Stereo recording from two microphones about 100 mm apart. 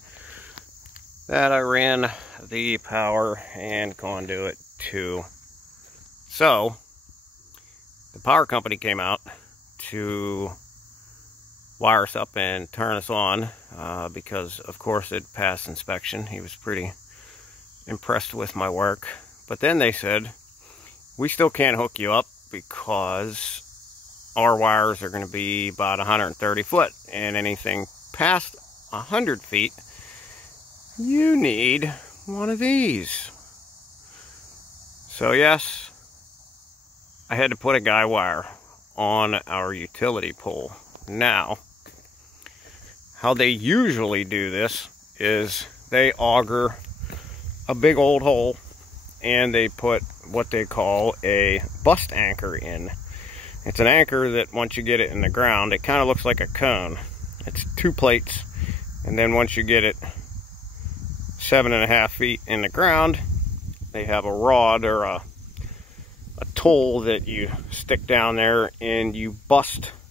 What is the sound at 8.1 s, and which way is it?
Speech, 10° left (ahead or behind).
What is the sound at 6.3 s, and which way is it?
Speech, centre (ahead or behind).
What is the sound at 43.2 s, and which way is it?
Speech, centre (ahead or behind).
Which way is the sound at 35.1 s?
10° left (ahead or behind).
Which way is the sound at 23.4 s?
10° left (ahead or behind).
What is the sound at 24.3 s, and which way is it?
Speech, 15° left (ahead or behind).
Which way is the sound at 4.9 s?
Centre (ahead or behind).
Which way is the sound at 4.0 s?
20° right (ahead or behind).